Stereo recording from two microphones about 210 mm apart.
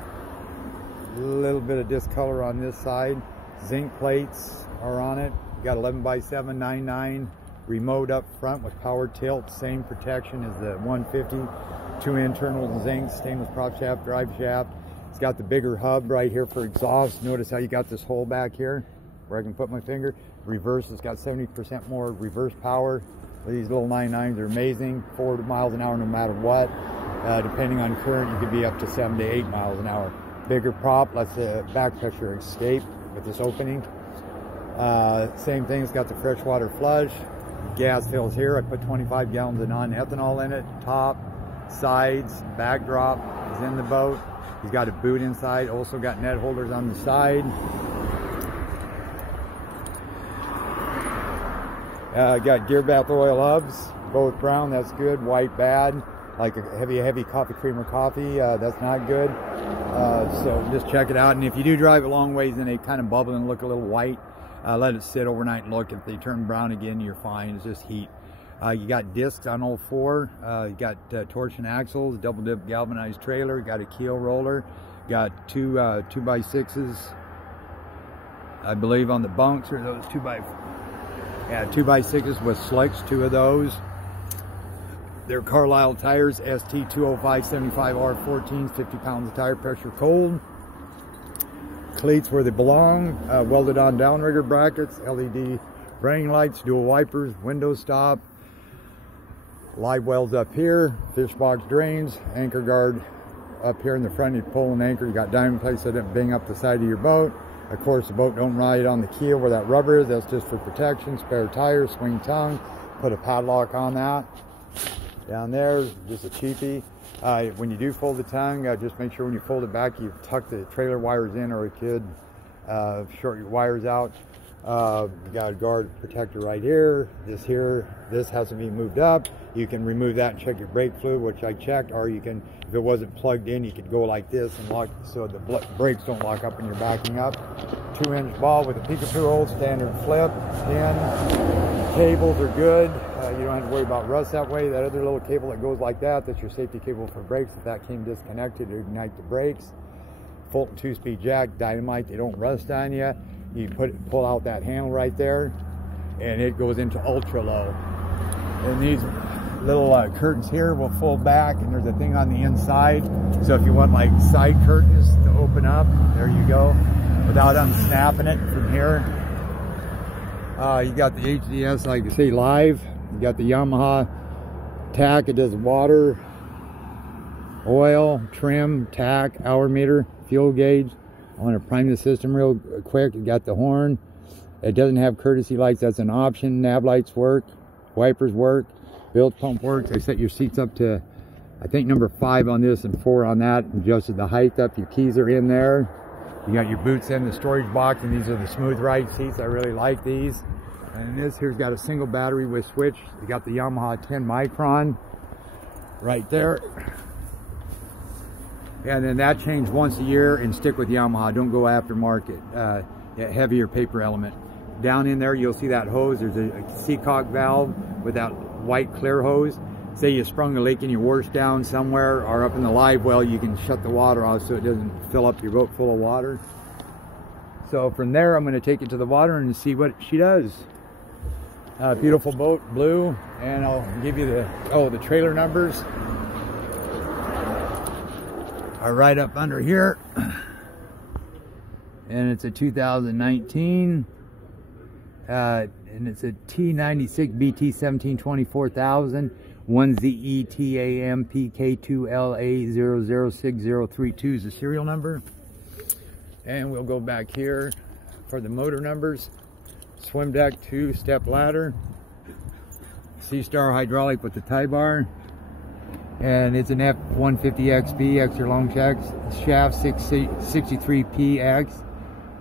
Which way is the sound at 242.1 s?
20° right (ahead or behind).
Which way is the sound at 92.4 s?
35° left (ahead or behind).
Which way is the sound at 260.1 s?
40° left (ahead or behind).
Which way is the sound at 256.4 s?
40° left (ahead or behind).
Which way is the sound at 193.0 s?
10° left (ahead or behind).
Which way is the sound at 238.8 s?
35° left (ahead or behind).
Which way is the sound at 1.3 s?
15° left (ahead or behind).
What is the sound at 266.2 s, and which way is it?
Speech, 30° left (ahead or behind).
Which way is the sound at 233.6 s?
45° left (ahead or behind).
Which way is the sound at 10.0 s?
10° left (ahead or behind).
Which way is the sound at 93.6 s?
30° left (ahead or behind).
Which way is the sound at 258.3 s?
60° left (ahead or behind).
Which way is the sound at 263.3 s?
30° left (ahead or behind).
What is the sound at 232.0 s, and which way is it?
Speech, 20° left (ahead or behind).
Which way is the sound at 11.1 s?
20° left (ahead or behind).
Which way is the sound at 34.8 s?
25° left (ahead or behind).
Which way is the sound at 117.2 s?
35° left (ahead or behind).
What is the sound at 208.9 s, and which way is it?
Speech, 5° left (ahead or behind).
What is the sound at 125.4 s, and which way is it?
Speech, 25° left (ahead or behind).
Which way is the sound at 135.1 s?
25° left (ahead or behind).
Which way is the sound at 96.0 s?
45° left (ahead or behind).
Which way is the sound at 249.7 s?
10° right (ahead or behind).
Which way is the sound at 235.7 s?
30° left (ahead or behind).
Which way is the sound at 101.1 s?
25° left (ahead or behind).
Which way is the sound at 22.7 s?
35° left (ahead or behind).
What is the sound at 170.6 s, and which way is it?
Speech, 10° left (ahead or behind).